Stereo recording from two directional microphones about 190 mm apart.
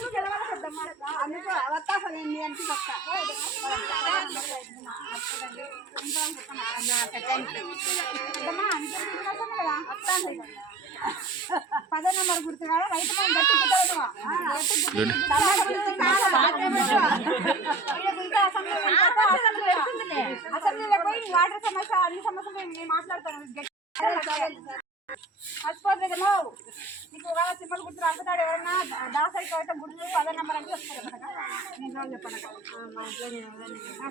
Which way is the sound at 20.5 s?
20° left (ahead or behind).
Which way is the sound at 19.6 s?
30° left (ahead or behind).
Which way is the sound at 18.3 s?
15° left (ahead or behind).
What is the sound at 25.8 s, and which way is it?
Speech, 10° left (ahead or behind).